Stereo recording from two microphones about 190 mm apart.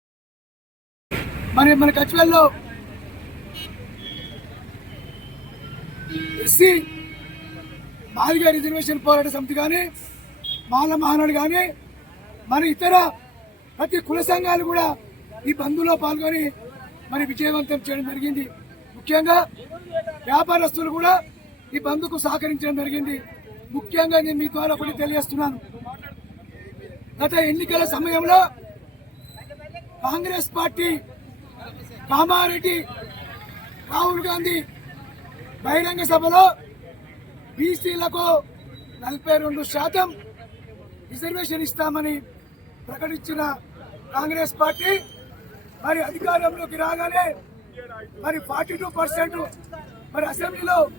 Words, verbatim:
మరి మన గజ్వేల్లో SC Madiga reservation పోరాట సమితి కానీ మాల మహానాడు కానీ మరి ఇతర ప్రతి కుల సంఘాలు కూడా ఈ బంద్లో పాల్గొని మరి విజయవంతం చేయడం జరిగింది. ముఖ్యంగా వ్యాపారస్తులు కూడా ఈ బంద్కు సహకరించడం జరిగింది. ముఖ్యంగా నేను మీ ద్వారా ఒకటి తెలియజేస్తున్నాను. గత ఎన్నికల సమయంలో కాంగ్రెస్ పార్టీ కామారెడ్డి రాహుల్ గాంధీ బహిరంగ సభలో బీసీలకు నలభై రెండు శాతం రిజర్వేషన్ ఇస్తామని ప్రకటించిన కాంగ్రెస్ పార్టీ మరి అధికారంలోకి రాగానే మరి ఫార్టీ టూ పర్సెంట్ మరి అసెంబ్లీలో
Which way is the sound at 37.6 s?
25° left (ahead or behind).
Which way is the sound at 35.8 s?
5° left (ahead or behind).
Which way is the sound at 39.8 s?
5° left (ahead or behind).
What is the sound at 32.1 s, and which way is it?
Speech, 25° left (ahead or behind).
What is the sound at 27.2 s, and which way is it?
Speech, 25° left (ahead or behind).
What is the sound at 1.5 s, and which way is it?
Speech, 25° left (ahead or behind).